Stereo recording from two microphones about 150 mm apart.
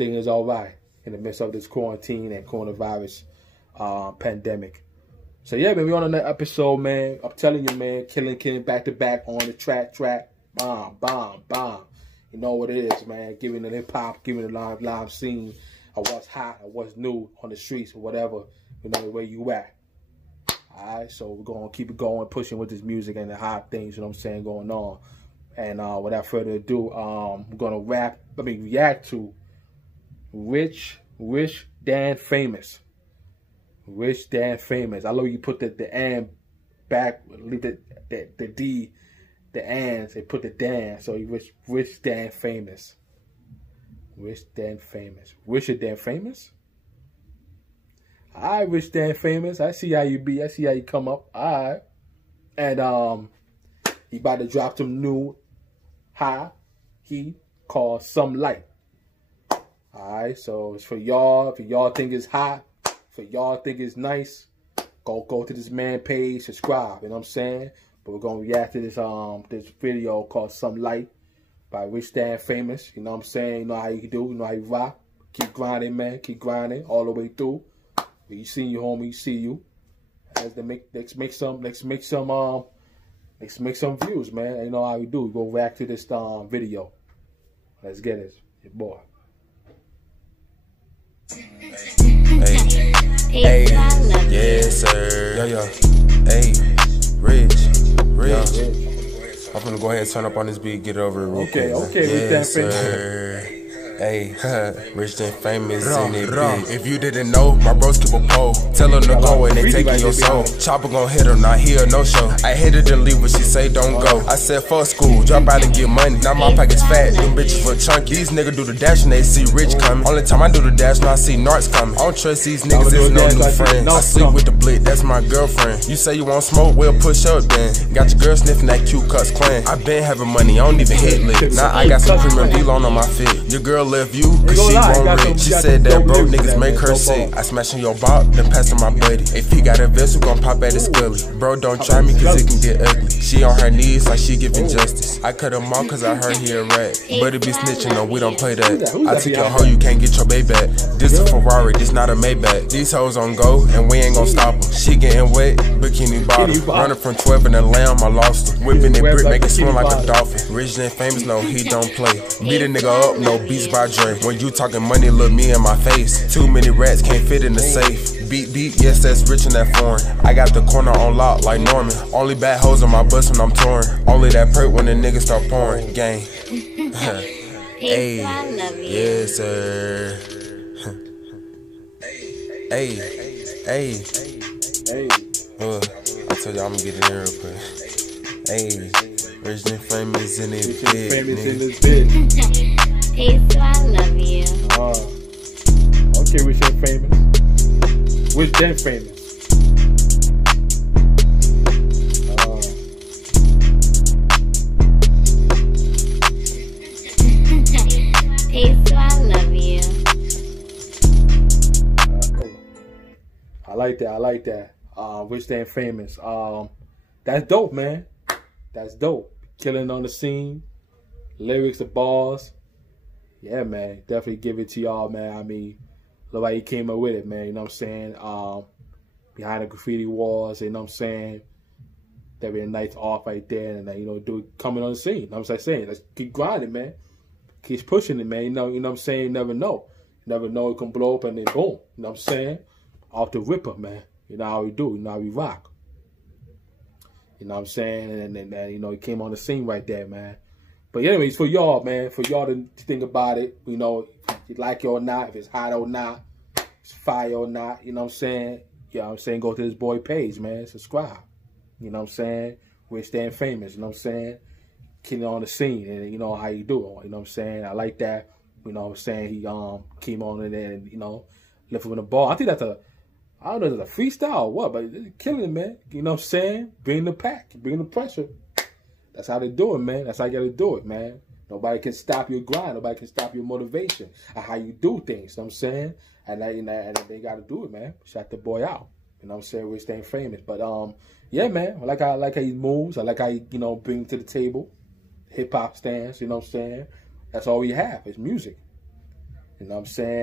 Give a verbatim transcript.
Everything is all right in the midst of this quarantine and coronavirus uh, pandemic. So yeah, man, we on another episode, man. I'm telling you, man, killing, killing, back to back on the track, track, bomb, bomb, bomb. You know what it is, man. Giving the hip hop, giving the live, live scene of what's hot or what's new on the streets or whatever. You know where you at. All right, so we're gonna keep it going, pushing with this music and the hot things. You know what I'm saying, going on. And uh, without further ado, um, we're gonna rap. I mean, react to Rich, Rich Dan Famous. Rich Dan Famous. I love you put the the and back, leave the the, the D, the ands, they put the Dan. So you Rich Rich Dan Famous. Rich Dan Famous. Richard Dan Famous. All right, Rich Dan Famous. I see how you be. I see how you come up. All right, and um, he about to drop some new high heat called Some Light. All right, so it's for y'all. If y'all think it's hot. For y'all think it's nice, go go to this man page, subscribe, you know what I'm saying? But we're gonna react to this um this video called Some Light by Rich Dan Famous, you know what I'm saying? You know how you do, you know how you rock. Keep grinding, man, keep grinding all the way through. You see you, homie, you see you. As they make let's make some let's make some um let's make some views, man. You know how we do. We go react to this um video. Let's get it, your boy. Hey. Hey, yes sir, yo yo, hey, Rich, Rich, yo. I'm gonna go ahead and turn up on this beat, get it over real okay, quick. Okay, okay, yes, Rich Dan Famous. Hey, Rich Dan Famous in it, bitch. If you didn't know, my bros keep a pole. Tell them to go and they taking your soul. Chopper gon' hit her, not here, no show. I hit her to leave, but she say don't go. I said fuck school, drop out and get money. Now my pocket's fat, them bitches for chunky. These niggas do the dash and they see Rich coming. Only time I do the dash, now I see Narcs coming. I don't trust these niggas, it's no new friends. I sleep with the blick, that's my girlfriend. You say you want smoke, well push up then. Got your girl sniffing that Q-Cuts clan. I been having money, I don't even hit lit. Now I got some premium V-Lone on my fit. Your girl left you, cause she won't rich. She said that broke niggas make her sick. I smash on your bop, then pass to my buddy. If he got a vest, we gon' pop at his scully. Bro, don't try me cause it can get ugly. She on her knees like she giving justice. I cut him off cause I heard he a rat. But it be snitching, no, we don't play that. I took your hoe, you can't get your baby back. This a Ferrari, this not a Maybach. These hoes on go, and we ain't gon' stop them. She getting wet, bikini bottom. Running from twelve in the lamb, I lost her. Whipping that brick, make it swim like a dolphin. Rich Dan Famous, no, he don't play. Beat a nigga up, no beats by Dre. When you talking money, look me in my face. Too many rats can't fit in the safe. Beat, yes, that's rich and that foreign. I got the corner on lock like Norman. Only bad hoes on my bus when I'm touring. Only that perk when the niggas start pouring. Gang. Hey, I love you. Yes, sir. Hey, hey, hey. Uh, I told you I'm gonna get in there real quick. Hey, rich and famous in this bed. Famous in this bed. Hey, so I love you. Uh, okay, we said famous. Which then famous? Uh. Hey, so I love you. Uh, I like that. I like that. Uh, which then famous? Um, that's dope, man. That's dope. Killing on the scene, lyrics, the bars. Yeah, man. Definitely give it to y'all, man. I mean. Look like he came up with it, man, you know what I'm saying? Um, behind the graffiti walls, you know what I'm saying? That'd be a nice off right there, and, uh, you know, dude coming on the scene, you know what I'm saying? Let's keep grinding, man. Keep pushing it, man, you know, you know what I'm saying? You never know. You never know it can blow up and then boom, you know what I'm saying? Off the ripper, man. You know how we do, you know how we rock. You know what I'm saying? And then, and, you know, he came on the scene right there, man. But anyways, for y'all, man, for y'all to think about it, you know, if you like it or not, if it's hot or not, if it's fire or not, you know what I'm saying? You know what I'm saying? Go to this boy page, man. Subscribe. You know what I'm saying? We're staying famous, you know what I'm saying? Killing on the scene, and you know how you do it, you know what I'm saying? I like that. You know what I'm saying? He um came on in there and, you know, lifting the ball. I think that's a, I don't know if it's a freestyle or what, but killing it, man. You know what I'm saying? Bring the pack, bring the pressure. That's how they do it, man. That's how you gotta do it, man. Nobody can stop your grind. Nobody can stop your motivation and how you do things. You know what I'm saying? And, that, you know, and they gotta do it, man. Shout the boy out. You know what I'm saying? We're staying famous. But um, yeah, man. I like how I like how he moves. I like how he, you know, bring to the table. Hip hop stance, you know what I'm saying? That's all we have. It's music. You know what I'm saying?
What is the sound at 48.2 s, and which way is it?
Speech, 15° right (ahead or behind).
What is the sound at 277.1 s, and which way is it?
Speech, 20° right (ahead or behind).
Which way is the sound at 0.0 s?
30° right (ahead or behind).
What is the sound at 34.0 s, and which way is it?
Speech, 15° right (ahead or behind).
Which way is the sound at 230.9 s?
20° right (ahead or behind).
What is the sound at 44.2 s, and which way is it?
Speech, 20° right (ahead or behind).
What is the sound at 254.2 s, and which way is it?
Speech, 25° right (ahead or behind).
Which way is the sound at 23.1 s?
20° right (ahead or behind).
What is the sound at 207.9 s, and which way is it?
Music, centre (ahead or behind).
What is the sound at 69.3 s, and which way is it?
Speech, 15° right (ahead or behind).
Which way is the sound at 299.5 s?
20° right (ahead or behind).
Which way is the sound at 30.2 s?
5° right (ahead or behind).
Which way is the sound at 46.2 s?
20° right (ahead or behind).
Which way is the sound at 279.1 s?
25° right (ahead or behind).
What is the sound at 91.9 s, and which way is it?
Music, centre (ahead or behind).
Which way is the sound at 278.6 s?
35° right (ahead or behind).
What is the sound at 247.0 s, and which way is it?
Speech, 25° right (ahead or behind).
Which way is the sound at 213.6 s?
20° right (ahead or behind).